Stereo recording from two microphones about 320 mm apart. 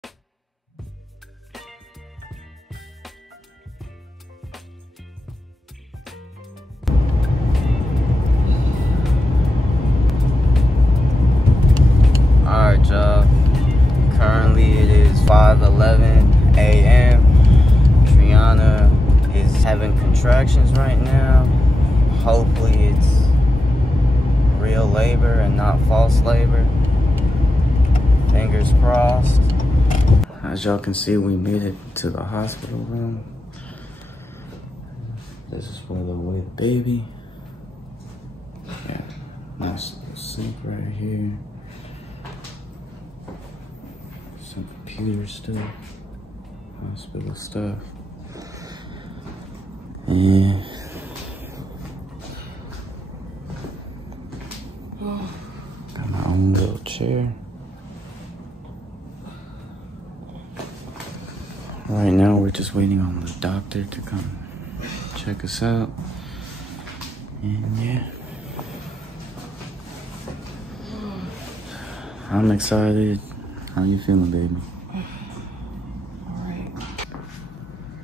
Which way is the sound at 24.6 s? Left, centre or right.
Centre.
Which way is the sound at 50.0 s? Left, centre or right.
Centre.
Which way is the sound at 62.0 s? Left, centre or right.
Centre.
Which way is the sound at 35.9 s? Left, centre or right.
Left.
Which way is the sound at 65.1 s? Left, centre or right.
Centre.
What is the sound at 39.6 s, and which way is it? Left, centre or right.
Speech, centre.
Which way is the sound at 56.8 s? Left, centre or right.
Centre.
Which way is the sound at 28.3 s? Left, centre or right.
Centre.